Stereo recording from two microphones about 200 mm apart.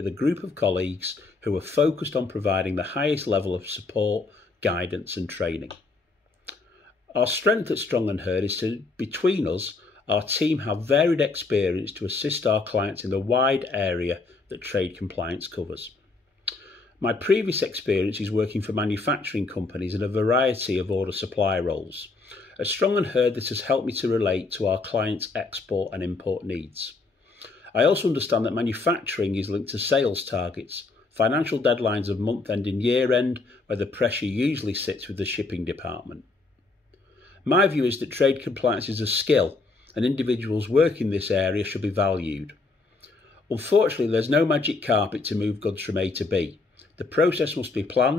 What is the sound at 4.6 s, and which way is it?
Speech, 10° right (ahead or behind).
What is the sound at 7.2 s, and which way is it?
Speech, 10° right (ahead or behind).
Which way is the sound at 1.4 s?
10° right (ahead or behind).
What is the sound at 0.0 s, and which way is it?
Speech, 10° right (ahead or behind).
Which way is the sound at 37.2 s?
10° right (ahead or behind).